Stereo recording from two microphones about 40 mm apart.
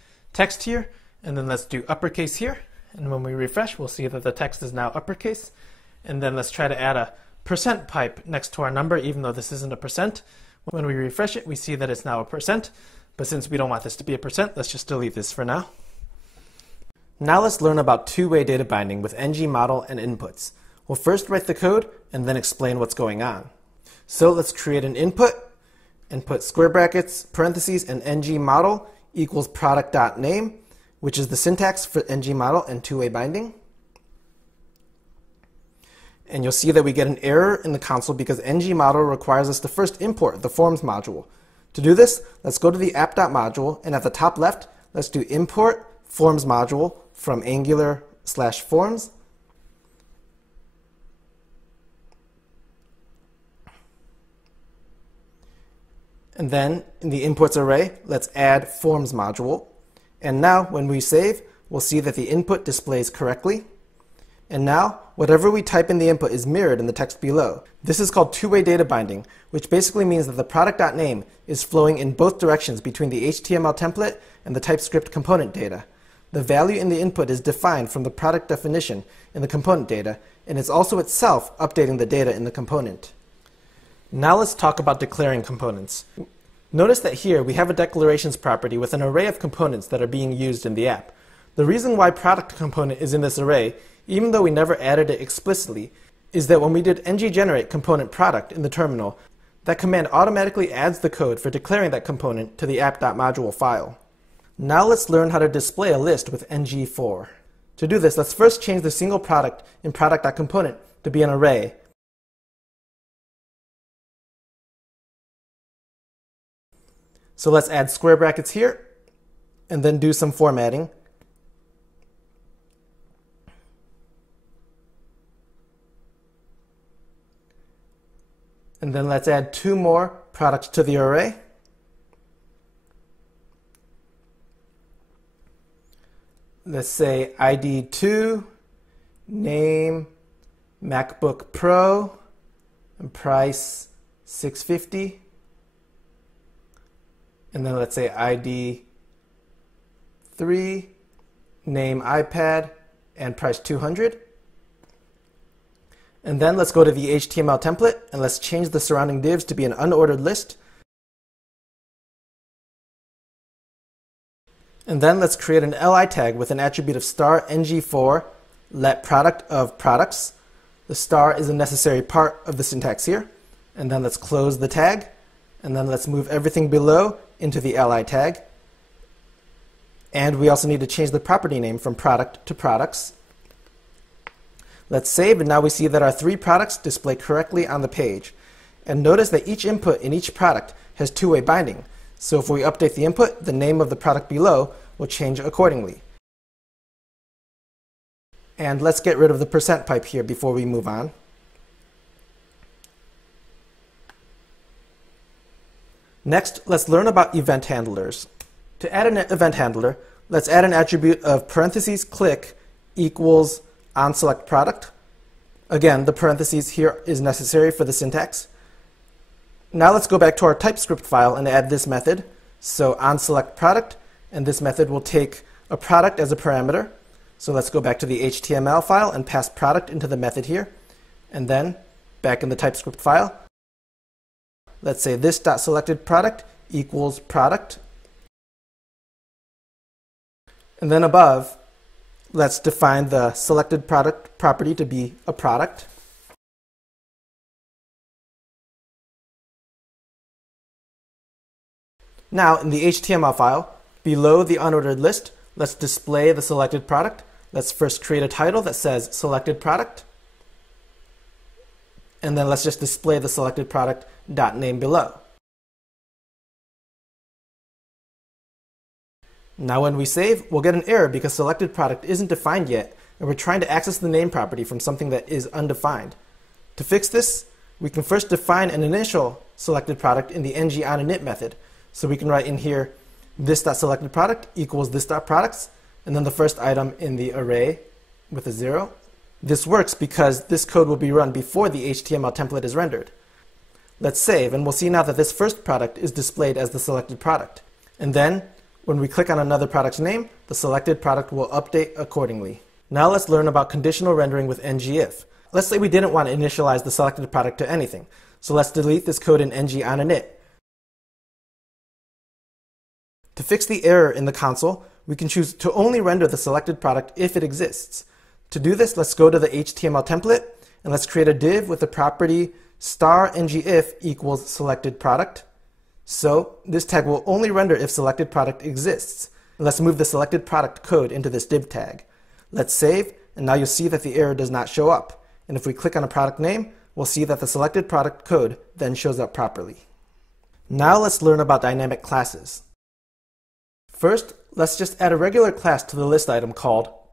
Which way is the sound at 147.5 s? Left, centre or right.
Centre.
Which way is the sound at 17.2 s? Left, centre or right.
Centre.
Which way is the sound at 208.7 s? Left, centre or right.
Right.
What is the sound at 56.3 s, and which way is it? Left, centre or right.
A woman's voice, centre.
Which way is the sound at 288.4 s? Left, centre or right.
Centre.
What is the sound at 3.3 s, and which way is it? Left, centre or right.
Speech, left.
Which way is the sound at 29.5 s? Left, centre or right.
Centre.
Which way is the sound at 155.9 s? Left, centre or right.
Centre.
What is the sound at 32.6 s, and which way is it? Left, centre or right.
Speech, centre.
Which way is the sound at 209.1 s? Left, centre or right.
Centre.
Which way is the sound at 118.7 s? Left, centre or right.
Centre.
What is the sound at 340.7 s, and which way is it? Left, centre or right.
Speech, centre.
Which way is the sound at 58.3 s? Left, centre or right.
Centre.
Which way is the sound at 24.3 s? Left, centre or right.
Centre.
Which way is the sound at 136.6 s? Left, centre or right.
Centre.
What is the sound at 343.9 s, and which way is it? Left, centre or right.
Speech, centre.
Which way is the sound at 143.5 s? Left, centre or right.
Centre.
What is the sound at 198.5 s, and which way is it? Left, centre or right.
Speech, centre.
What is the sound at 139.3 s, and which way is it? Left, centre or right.
Speech, centre.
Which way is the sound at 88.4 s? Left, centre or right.
Centre.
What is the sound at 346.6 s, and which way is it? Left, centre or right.
Speech, right.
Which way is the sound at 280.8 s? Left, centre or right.
Centre.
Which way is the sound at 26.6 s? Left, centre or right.
Centre.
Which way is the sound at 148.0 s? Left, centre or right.
Right.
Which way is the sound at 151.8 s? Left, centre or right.
Centre.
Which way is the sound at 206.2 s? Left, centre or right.
Centre.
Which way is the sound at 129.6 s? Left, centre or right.
Centre.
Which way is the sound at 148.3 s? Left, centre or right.
Centre.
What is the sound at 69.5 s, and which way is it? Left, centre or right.
A man's voice, centre.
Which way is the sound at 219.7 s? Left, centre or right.
Centre.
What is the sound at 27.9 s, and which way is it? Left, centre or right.
Speech, centre.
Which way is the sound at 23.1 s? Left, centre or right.
Centre.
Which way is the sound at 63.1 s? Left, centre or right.
Centre.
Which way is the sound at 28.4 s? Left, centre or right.
Centre.